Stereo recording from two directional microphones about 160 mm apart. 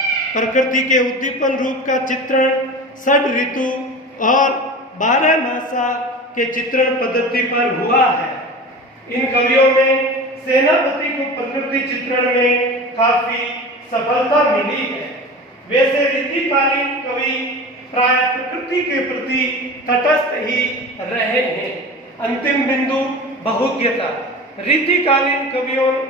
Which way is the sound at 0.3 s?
55° left (ahead or behind).